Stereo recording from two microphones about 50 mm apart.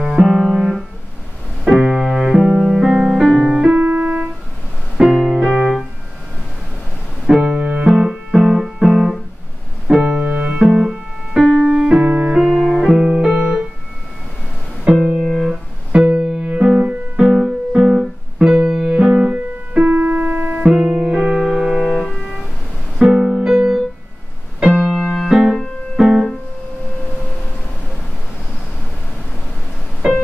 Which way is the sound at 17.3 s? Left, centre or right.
Centre.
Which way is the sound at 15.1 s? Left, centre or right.
Centre.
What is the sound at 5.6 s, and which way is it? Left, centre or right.
Keyboard, centre.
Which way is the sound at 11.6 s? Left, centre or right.
Centre.